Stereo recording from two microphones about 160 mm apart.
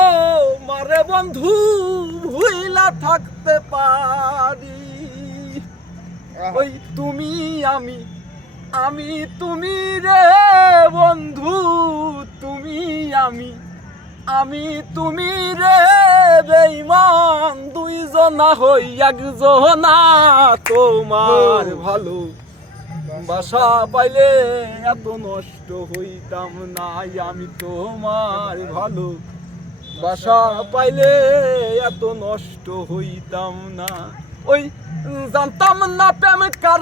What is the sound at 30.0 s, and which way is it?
Speech, 30° right (ahead or behind).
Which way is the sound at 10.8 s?
20° right (ahead or behind).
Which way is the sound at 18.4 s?
40° right (ahead or behind).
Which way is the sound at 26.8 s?
40° right (ahead or behind).